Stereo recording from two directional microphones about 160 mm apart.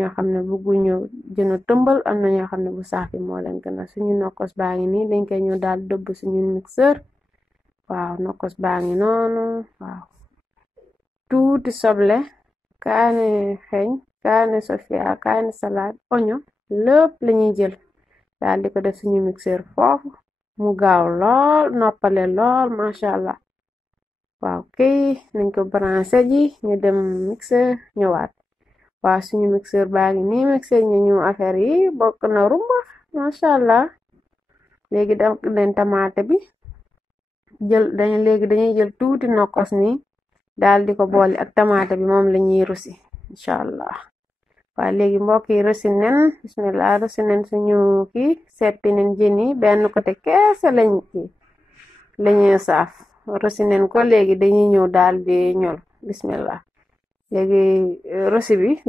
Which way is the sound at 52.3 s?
Centre (ahead or behind).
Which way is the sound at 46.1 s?
15° right (ahead or behind).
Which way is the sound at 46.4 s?
Centre (ahead or behind).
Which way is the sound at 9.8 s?
5° right (ahead or behind).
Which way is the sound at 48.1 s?
Centre (ahead or behind).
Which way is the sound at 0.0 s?
Centre (ahead or behind).